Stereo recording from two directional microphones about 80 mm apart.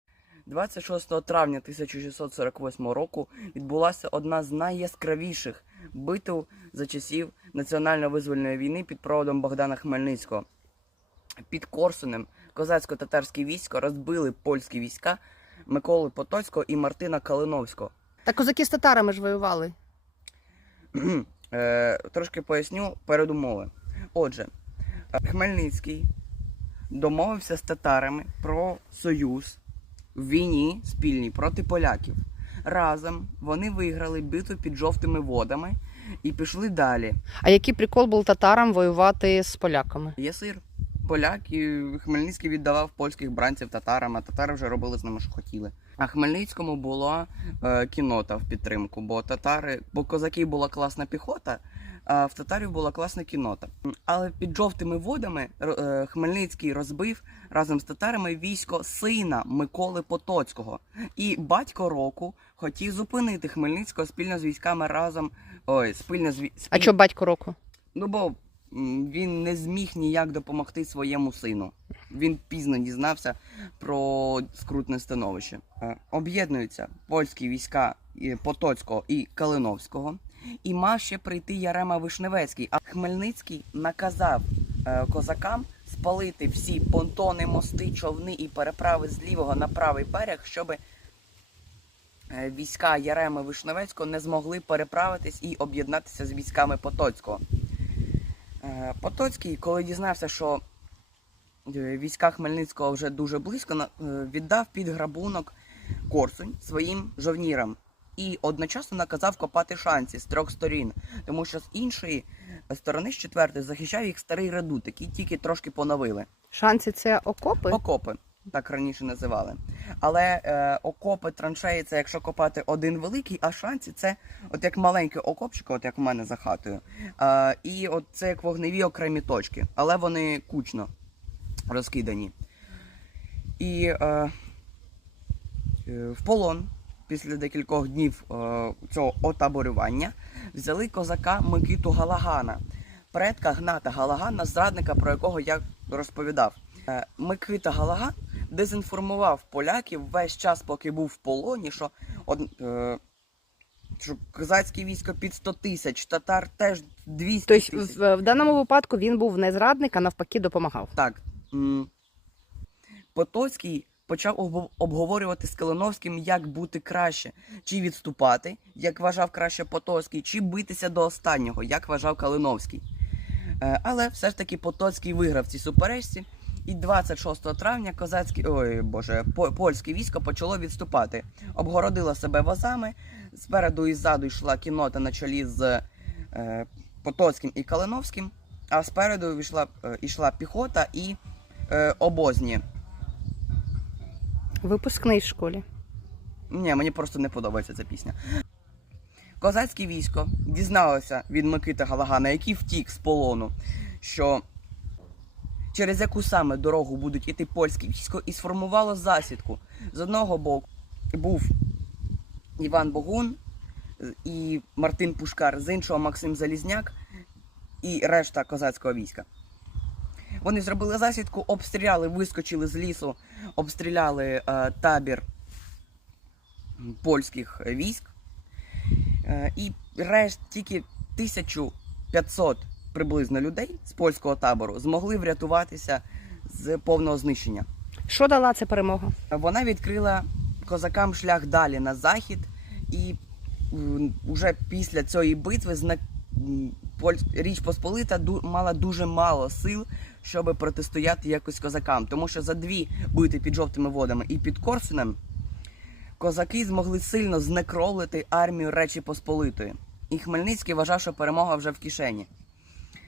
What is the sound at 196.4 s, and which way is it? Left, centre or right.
Speech, right.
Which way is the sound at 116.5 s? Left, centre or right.
Left.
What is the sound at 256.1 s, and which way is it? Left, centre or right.
Speech, right.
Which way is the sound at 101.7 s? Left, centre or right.
Right.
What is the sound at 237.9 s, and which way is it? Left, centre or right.
Speech, centre.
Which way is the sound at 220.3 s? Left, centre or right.
Right.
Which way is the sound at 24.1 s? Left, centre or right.
Right.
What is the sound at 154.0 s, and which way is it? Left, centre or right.
A man's voice, right.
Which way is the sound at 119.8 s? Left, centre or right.
Right.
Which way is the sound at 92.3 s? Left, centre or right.
Right.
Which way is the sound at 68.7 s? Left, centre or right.
Right.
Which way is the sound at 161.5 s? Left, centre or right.
Right.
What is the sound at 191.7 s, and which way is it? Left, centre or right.
Speech, right.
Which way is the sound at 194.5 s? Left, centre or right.
Left.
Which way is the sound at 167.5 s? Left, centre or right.
Right.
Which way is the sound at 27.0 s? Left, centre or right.
Right.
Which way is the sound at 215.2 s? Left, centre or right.
Right.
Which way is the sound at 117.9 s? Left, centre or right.
Right.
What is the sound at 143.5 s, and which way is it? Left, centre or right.
A man's voice, right.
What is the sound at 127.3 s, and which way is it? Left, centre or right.
Speech, right.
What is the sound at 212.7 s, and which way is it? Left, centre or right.
Speech, right.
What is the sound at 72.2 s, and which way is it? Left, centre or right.
Speech, right.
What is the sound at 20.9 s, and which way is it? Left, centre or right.
Speech, right.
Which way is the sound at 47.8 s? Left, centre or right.
Right.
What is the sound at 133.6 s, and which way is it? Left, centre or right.
Speech, right.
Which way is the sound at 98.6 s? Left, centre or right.
Right.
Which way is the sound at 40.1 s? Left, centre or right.
Right.